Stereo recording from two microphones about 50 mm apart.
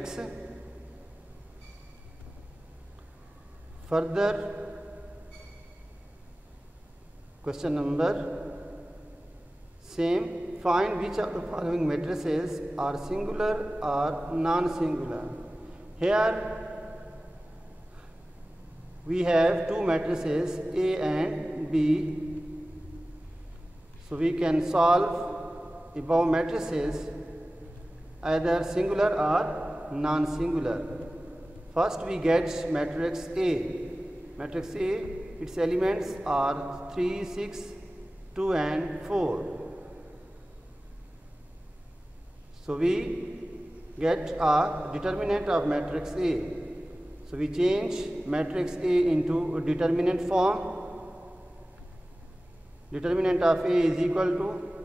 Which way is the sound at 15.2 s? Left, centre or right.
Right.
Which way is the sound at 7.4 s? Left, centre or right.
Centre.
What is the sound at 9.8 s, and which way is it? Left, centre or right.
A woman's voice, centre.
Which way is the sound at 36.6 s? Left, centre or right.
Centre.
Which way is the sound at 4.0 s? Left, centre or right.
Centre.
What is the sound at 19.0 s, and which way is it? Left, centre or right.
A man's voice, centre.